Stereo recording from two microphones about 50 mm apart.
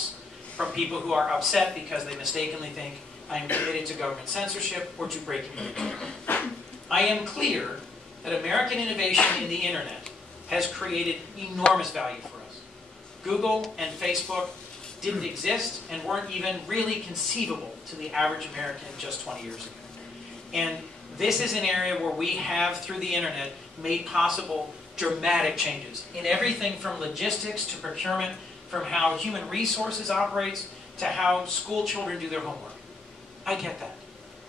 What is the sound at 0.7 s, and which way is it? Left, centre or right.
Speech, centre.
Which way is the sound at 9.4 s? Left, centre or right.
Centre.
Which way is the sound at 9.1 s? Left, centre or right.
Left.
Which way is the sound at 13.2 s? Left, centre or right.
Centre.